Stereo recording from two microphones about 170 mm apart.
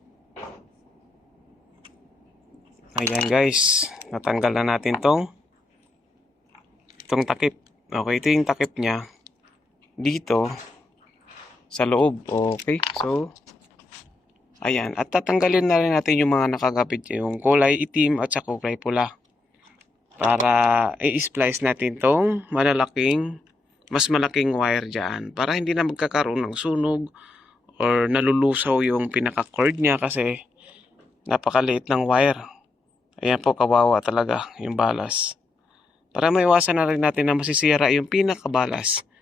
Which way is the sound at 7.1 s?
5° right (ahead or behind).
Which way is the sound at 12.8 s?
30° left (ahead or behind).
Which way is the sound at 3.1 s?
10° left (ahead or behind).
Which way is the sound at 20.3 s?
5° right (ahead or behind).